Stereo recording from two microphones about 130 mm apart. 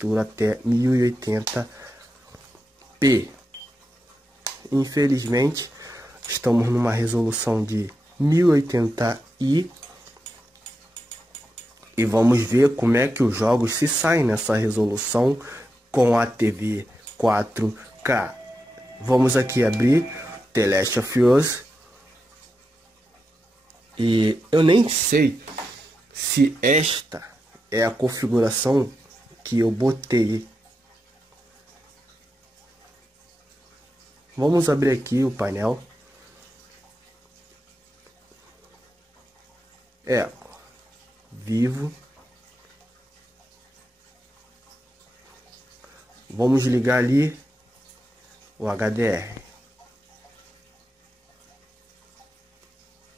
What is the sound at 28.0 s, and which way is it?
Speech, 25° right (ahead or behind).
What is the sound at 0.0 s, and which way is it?
Speech, 5° right (ahead or behind).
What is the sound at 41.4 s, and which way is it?
Speech, 25° right (ahead or behind).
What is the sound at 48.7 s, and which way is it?
Speech, 15° right (ahead or behind).